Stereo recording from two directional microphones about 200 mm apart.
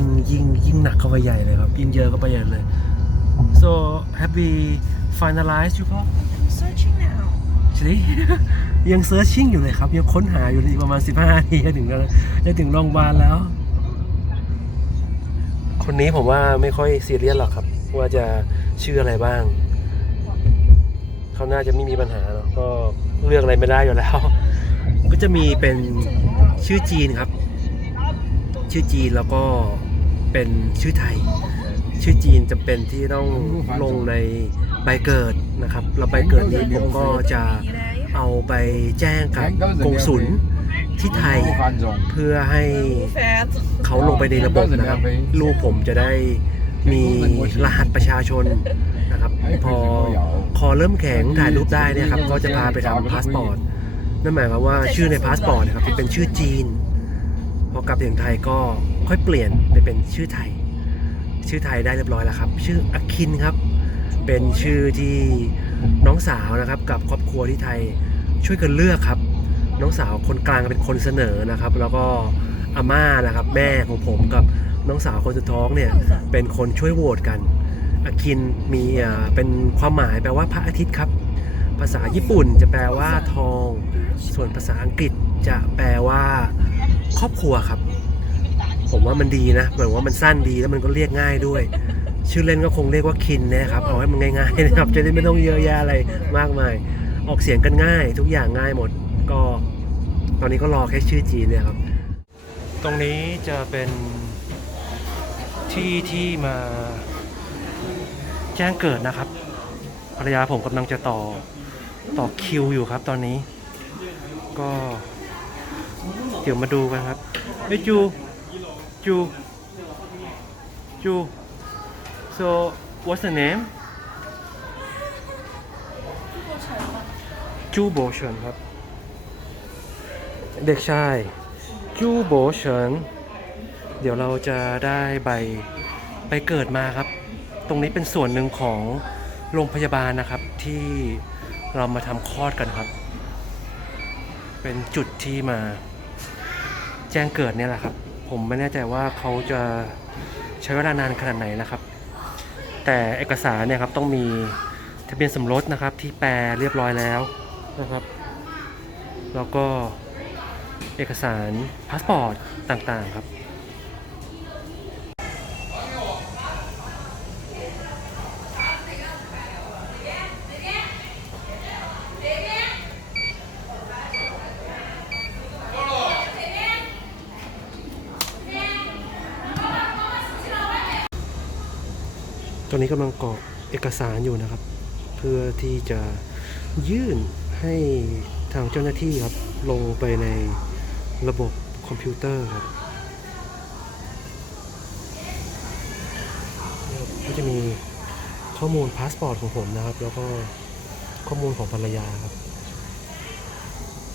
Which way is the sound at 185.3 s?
Centre (ahead or behind).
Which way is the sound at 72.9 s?
Centre (ahead or behind).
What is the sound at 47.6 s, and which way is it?
Speech, centre (ahead or behind).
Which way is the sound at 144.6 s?
Centre (ahead or behind).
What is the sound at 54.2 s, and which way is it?
Speech, centre (ahead or behind).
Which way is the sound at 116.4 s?
5° right (ahead or behind).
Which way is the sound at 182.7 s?
Centre (ahead or behind).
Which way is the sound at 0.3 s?
20° right (ahead or behind).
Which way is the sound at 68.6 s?
5° right (ahead or behind).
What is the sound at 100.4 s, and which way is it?
Speech, centre (ahead or behind).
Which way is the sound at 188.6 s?
Centre (ahead or behind).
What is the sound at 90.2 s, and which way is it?
Speech, centre (ahead or behind).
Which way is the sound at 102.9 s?
Centre (ahead or behind).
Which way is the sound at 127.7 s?
5° right (ahead or behind).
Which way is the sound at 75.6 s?
5° right (ahead or behind).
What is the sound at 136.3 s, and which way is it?
Speech, centre (ahead or behind).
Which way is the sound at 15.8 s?
Centre (ahead or behind).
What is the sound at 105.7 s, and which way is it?
Speech, centre (ahead or behind).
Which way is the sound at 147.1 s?
Centre (ahead or behind).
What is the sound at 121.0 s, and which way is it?
Speech, 5° right (ahead or behind).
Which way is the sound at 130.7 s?
10° right (ahead or behind).